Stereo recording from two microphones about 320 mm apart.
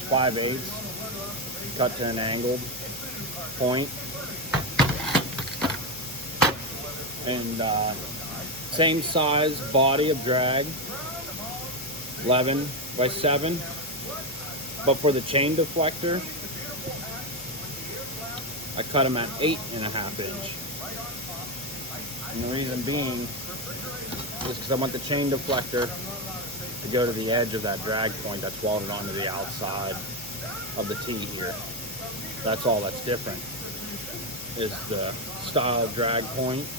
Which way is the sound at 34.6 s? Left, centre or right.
Centre.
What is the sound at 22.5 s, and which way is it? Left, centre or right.
Speech, centre.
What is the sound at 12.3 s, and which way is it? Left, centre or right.
Speech, centre.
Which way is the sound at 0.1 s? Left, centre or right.
Centre.